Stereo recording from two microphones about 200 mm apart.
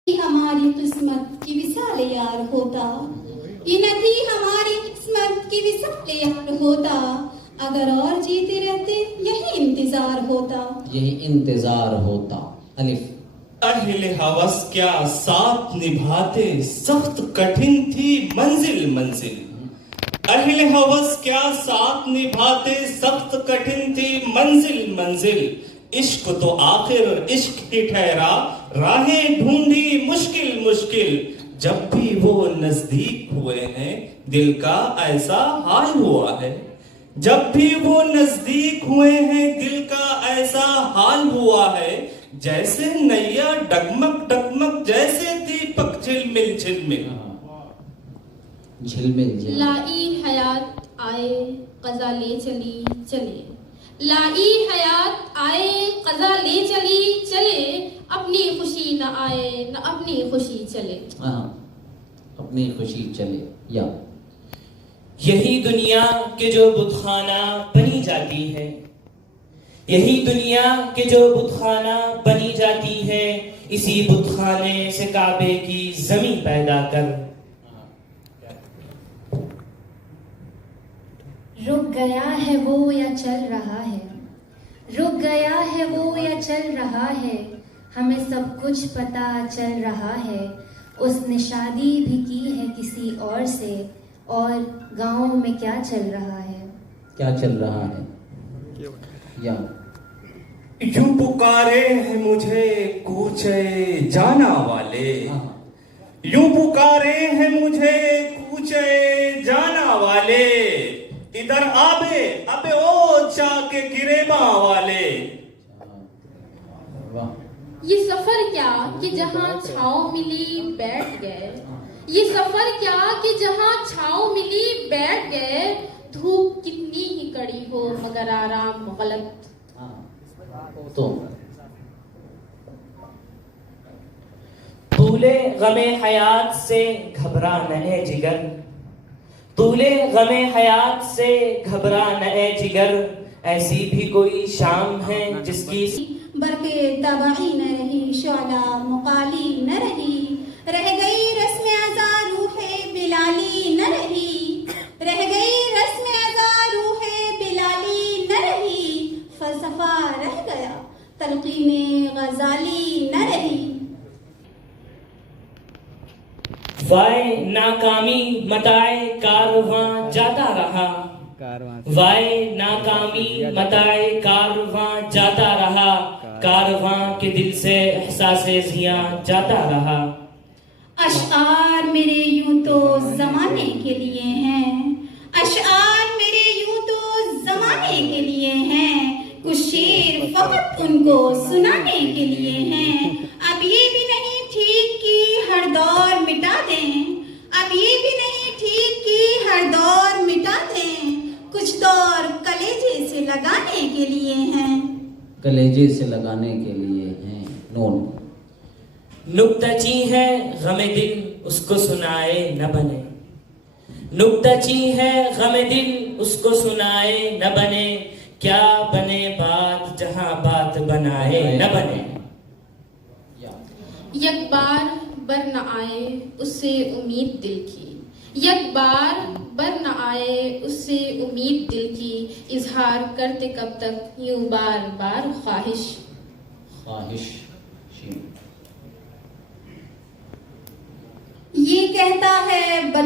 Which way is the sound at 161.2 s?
35° right (ahead or behind).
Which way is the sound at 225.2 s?
90° right.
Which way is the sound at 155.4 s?
35° right (ahead or behind).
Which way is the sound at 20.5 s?
40° right (ahead or behind).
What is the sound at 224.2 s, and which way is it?
A woman's voice, 80° right.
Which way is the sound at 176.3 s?
55° right (ahead or behind).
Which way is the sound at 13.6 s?
45° right (ahead or behind).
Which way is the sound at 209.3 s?
85° right.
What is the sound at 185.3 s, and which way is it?
Female singing, 65° right (ahead or behind).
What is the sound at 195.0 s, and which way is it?
Singing, 65° right (ahead or behind).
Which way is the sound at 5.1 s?
45° right (ahead or behind).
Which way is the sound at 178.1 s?
60° right (ahead or behind).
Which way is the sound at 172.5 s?
60° right (ahead or behind).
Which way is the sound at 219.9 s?
65° right (ahead or behind).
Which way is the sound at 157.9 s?
65° right (ahead or behind).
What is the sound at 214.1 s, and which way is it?
Music, 80° right.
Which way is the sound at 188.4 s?
55° right (ahead or behind).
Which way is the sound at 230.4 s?
80° right.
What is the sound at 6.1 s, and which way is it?
A woman's voice, 45° right (ahead or behind).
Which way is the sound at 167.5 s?
60° right (ahead or behind).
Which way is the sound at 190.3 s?
55° right (ahead or behind).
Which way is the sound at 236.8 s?
65° right (ahead or behind).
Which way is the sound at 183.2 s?
65° right (ahead or behind).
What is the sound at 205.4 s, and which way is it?
Speech, 80° right.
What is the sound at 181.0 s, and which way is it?
Female singing, 65° right (ahead or behind).